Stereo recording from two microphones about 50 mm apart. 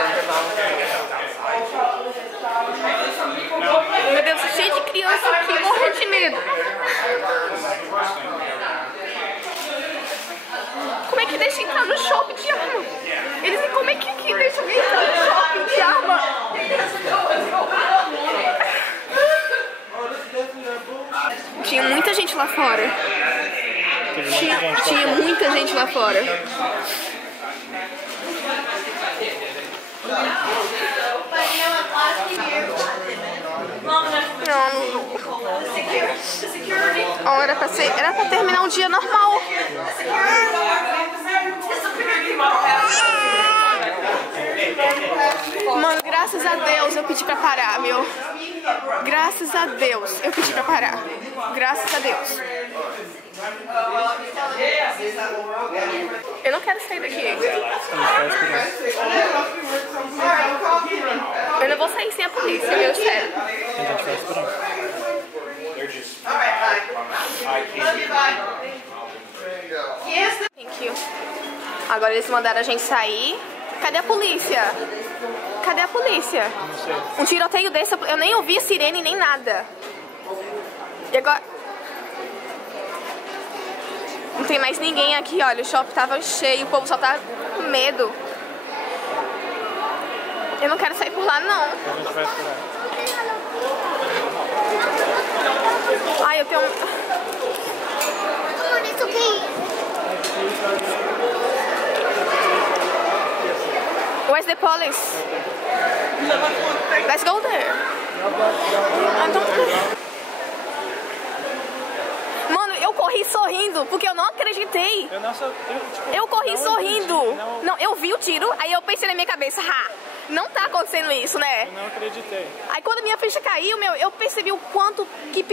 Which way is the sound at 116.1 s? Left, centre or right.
Left.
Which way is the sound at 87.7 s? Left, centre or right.
Left.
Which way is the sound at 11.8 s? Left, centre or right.
Centre.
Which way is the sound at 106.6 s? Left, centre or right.
Centre.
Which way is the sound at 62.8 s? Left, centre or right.
Centre.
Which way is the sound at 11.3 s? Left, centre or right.
Centre.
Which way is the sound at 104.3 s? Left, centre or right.
Left.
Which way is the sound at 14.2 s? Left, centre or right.
Left.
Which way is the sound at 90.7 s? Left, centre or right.
Centre.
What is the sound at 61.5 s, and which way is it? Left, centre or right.
A woman's voice, centre.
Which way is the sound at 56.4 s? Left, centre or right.
Centre.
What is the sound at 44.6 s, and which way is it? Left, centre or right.
Chatter, centre.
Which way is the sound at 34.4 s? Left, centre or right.
Centre.